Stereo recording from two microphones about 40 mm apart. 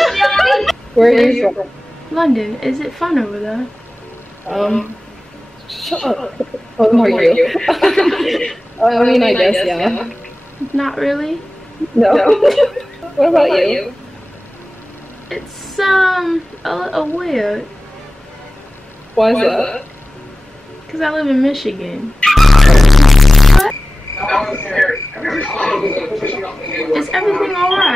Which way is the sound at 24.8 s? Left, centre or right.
Centre.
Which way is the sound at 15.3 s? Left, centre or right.
Centre.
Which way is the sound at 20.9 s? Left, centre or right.
Centre.